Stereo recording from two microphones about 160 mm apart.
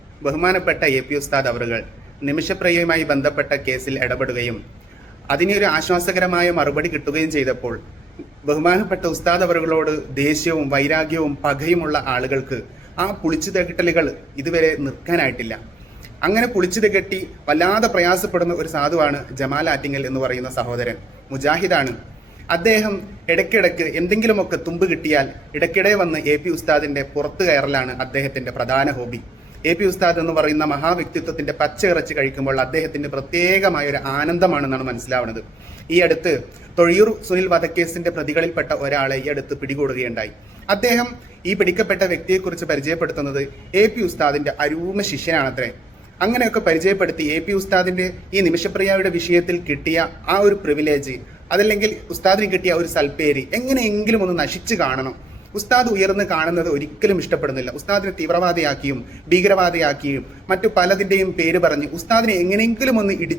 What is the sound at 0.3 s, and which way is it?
A man's voice, 15° left (ahead or behind).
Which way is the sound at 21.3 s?
15° left (ahead or behind).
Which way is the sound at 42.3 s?
15° left (ahead or behind).